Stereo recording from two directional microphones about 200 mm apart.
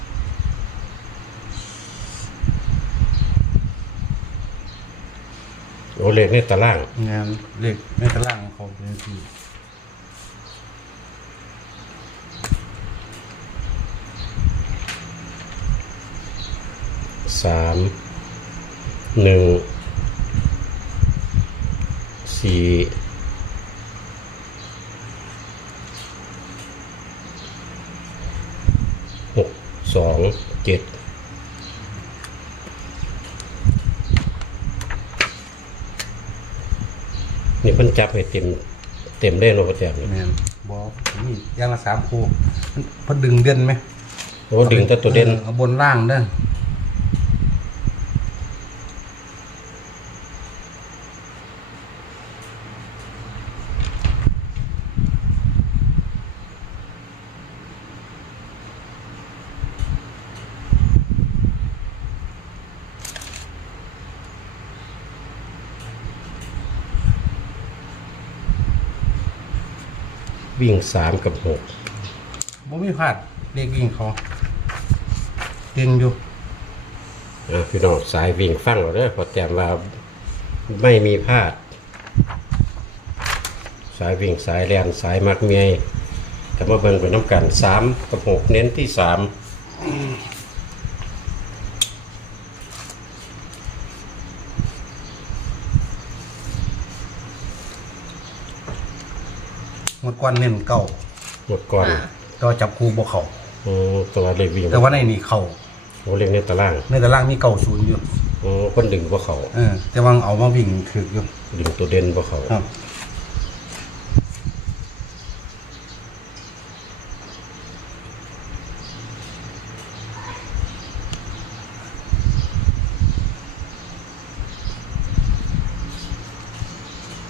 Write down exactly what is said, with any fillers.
โอ้เลขในตารางงานเลขในตารางของเขาเป็นที่สามหนึ่งสี่หกสองเจ็ดนี่เพิ่นจับให้เต็มเต็มได้เนาะพ่อแจ่มเนี่ยบ่นี่อย่างละสามคู่เพิ่นดึงเด่นไหมโอ้ดึงแต่ตัวเด่นเอาบนล่างเด้อวิ่งสามกับหกบ่มีพลาดเลขวิ่งเขาเก่งอยู่อ่าพี่น้องสายวิ่งฟังเราเด้อพอแจ่มว่าไม่มีพลาดสายวิ่งสายแลนสายมักเมียแต่มาเบิ่งไปน้ำกันสามกับหกเน้นที่สามหมดก่อนเน้นเก่าหมดก่อนตัวจับคู่บ่เข่าโอ้ตัวเลขวิ่งแต่ว่าในนี่เข่าโอ้เลขในตารางในตารางมีเก่าศูนย์อยู่โอ้คนดึงบ่เข่าเออแต่ว่าเอามาวิ่งถืออยู่ดึงตัวเด่นบ่เข่าครับ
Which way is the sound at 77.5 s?
30° left (ahead or behind).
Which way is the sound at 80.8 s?
40° left (ahead or behind).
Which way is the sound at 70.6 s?
40° left (ahead or behind).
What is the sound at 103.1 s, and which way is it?
Speech, 20° left (ahead or behind).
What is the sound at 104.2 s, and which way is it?
Speech, 35° left (ahead or behind).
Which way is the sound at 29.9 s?
40° left (ahead or behind).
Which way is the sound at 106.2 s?
40° left (ahead or behind).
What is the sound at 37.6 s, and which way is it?
Speech, 40° left (ahead or behind).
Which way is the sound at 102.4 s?
10° left (ahead or behind).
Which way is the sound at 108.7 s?
30° left (ahead or behind).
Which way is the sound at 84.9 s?
40° left (ahead or behind).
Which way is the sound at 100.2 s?
10° left (ahead or behind).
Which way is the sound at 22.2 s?
40° left (ahead or behind).